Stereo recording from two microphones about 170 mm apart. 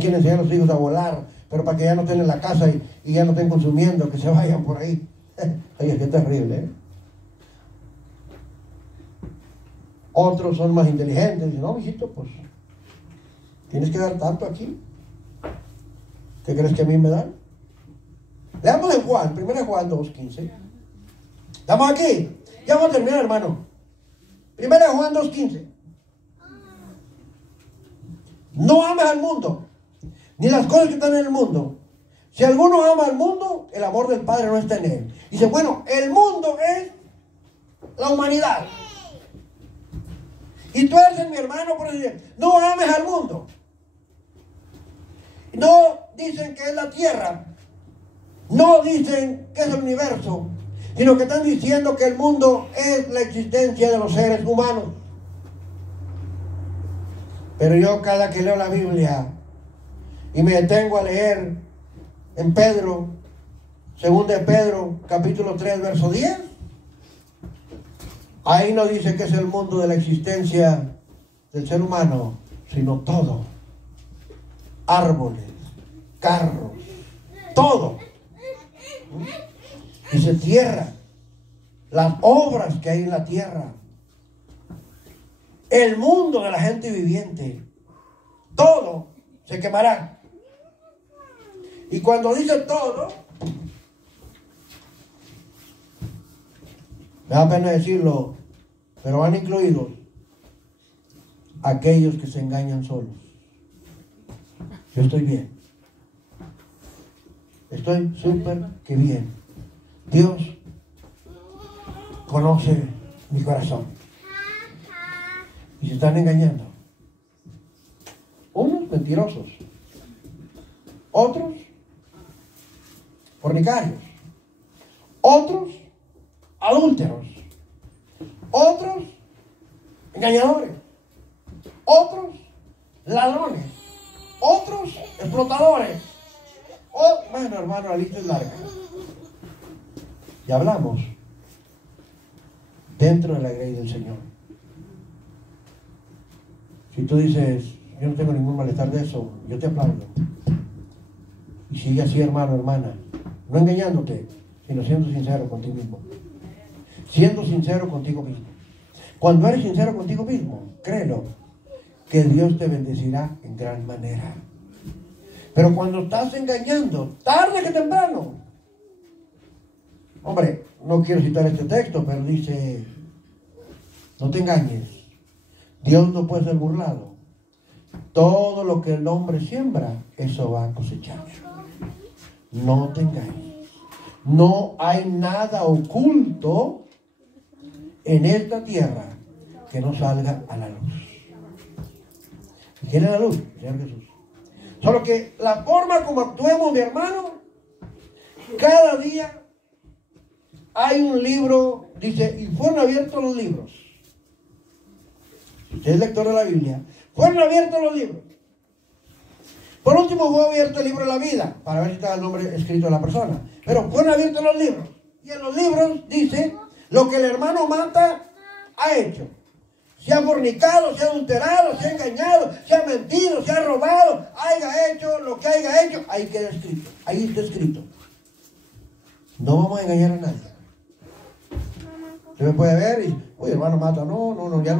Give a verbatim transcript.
Quieren enseñar a los hijos a volar, pero para que ya no estén en la casa y, y ya no estén consumiendo, que se vayan por ahí. Oye, qué terrible, ¿eh? Otros son más inteligentes. Dicen, no, mijito, pues tienes que dar tanto aquí. ¿Qué crees que a mí me dan? Leamos en Juan, primero Juan dos, quince. ¿Estamos aquí? Ya vamos a terminar, hermano. Primero Juan dos, quince. No ames al mundo, ni las cosas que están en el mundo. Si alguno ama al mundo, el amor del Padre no está en él. Dice, bueno, el mundo es la humanidad. Y tú eres mi hermano, por decir, no ames al mundo. No dicen que es la tierra. No dicen que es el universo. Sino que están diciendo que el mundo es la existencia de los seres humanos. Pero yo cada que leo la Biblia y me detengo a leer en Pedro, segunda de Pedro, capítulo tres, verso diez, ahí no dice que es el mundo de la existencia del ser humano, sino todo. Árboles, carros, todo. Dice tierra, las obras que hay en la tierra, el mundo de la gente viviente, todo se quemará. Y cuando dice todo, me da pena decirlo, pero van incluidos aquellos que se engañan solos. Yo estoy bien. Estoy súper que bien. Dios conoce mi corazón. Y se están engañando. Unos mentirosos. Otros fornicarios. Otros adúlteros. Otros engañadores. Otros ladrones. Otros explotadores. Oh, bueno, hermano, la lista es larga. Y hablamos dentro de la grey del Señor. Si tú dices, yo no tengo ningún malestar de eso, yo te aplaudo. Y sigue así, hermano, hermana, no engañándote, sino siendo sincero contigo mismo. Siendo sincero contigo mismo. Cuando eres sincero contigo mismo, créelo, que Dios te bendecirá en gran manera. Pero cuando estás engañando, tarde que temprano. Hombre, no quiero citar este texto, pero dice, no te engañes. Dios no puede ser burlado. Todo lo que el hombre siembra, eso va a cosechar. No te engañes. No hay nada oculto en esta tierra que no salga a la luz. ¿Y quién es la luz? Señor Jesús. Solo que la forma como actuemos, mi hermano, cada día hay un libro, dice, y fueron abiertos los libros. Si usted es lector de la Biblia, fueron abiertos los libros. Por último fue abierto el libro de la vida, para ver si estaba el nombre escrito de la persona. Pero fueron abiertos los libros. Y en los libros dice lo que el hermano Mata ha hecho. Se ha fornicado, se ha adulterado, se ha engañado, se ha mentido, se ha robado, haya hecho lo que haya hecho, ahí queda escrito, ahí está escrito. No vamos a engañar a nadie. Usted me puede ver y, uy, hermano Mata, no, no, no, ya no.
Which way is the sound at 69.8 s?
15° left (ahead or behind).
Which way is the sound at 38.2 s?
20° left (ahead or behind).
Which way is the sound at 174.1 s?
15° left (ahead or behind).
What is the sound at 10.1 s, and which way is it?
A man's voice, 15° left (ahead or behind).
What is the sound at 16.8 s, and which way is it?
A man's voice, 20° left (ahead or behind).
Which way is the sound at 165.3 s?
15° left (ahead or behind).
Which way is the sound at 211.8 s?
15° left (ahead or behind).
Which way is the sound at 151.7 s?
15° left (ahead or behind).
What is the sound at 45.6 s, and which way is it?
A man's voice, 20° left (ahead or behind).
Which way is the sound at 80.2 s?
20° left (ahead or behind).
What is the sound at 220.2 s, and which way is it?
A man's voice, 15° left (ahead or behind).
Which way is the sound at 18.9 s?
20° left (ahead or behind).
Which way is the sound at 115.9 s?
15° left (ahead or behind).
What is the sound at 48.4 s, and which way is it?
A man's voice, 15° left (ahead or behind).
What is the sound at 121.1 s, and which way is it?
Speech, 15° left (ahead or behind).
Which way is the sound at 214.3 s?
15° left (ahead or behind).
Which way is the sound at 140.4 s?
15° left (ahead or behind).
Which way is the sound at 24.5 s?
20° left (ahead or behind).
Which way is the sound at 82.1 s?
15° left (ahead or behind).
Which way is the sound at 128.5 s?
15° left (ahead or behind).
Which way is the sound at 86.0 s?
15° left (ahead or behind).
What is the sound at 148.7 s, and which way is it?
A man's voice, 15° left (ahead or behind).